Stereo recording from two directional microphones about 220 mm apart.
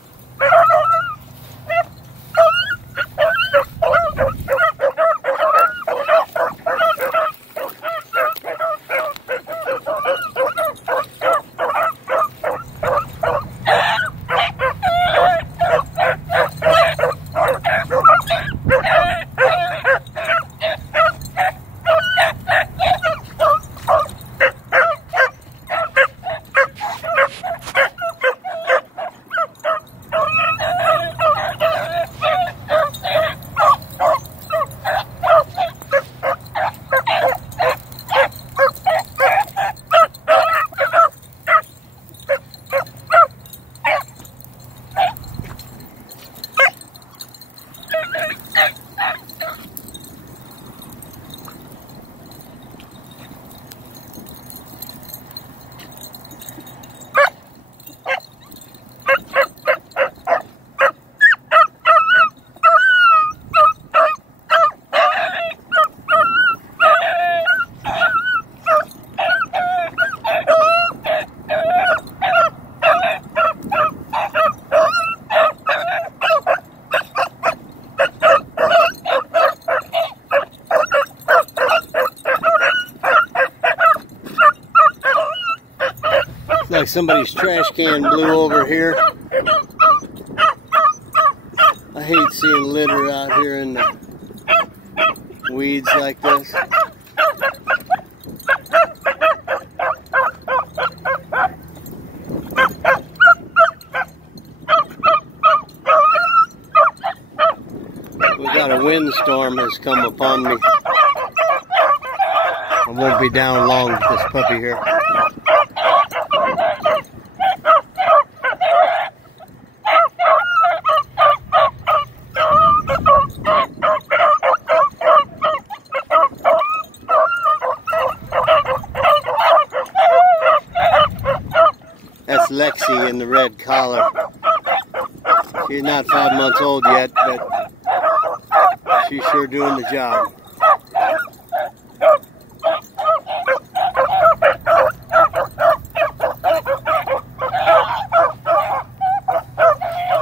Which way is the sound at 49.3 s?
20° left (ahead or behind).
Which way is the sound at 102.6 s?
Centre (ahead or behind).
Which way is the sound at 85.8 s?
5° left (ahead or behind).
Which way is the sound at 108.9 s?
20° left (ahead or behind).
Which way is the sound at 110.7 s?
15° right (ahead or behind).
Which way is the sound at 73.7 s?
5° right (ahead or behind).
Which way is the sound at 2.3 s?
5° right (ahead or behind).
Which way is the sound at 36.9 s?
15° right (ahead or behind).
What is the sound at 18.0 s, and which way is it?
Dog, 5° left (ahead or behind).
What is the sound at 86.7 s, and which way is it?
Speech, 30° left (ahead or behind).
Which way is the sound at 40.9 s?
10° right (ahead or behind).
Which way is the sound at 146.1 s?
10° right (ahead or behind).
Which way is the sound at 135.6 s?
20° left (ahead or behind).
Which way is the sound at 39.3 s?
5° left (ahead or behind).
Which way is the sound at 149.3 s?
15° right (ahead or behind).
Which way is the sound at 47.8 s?
10° left (ahead or behind).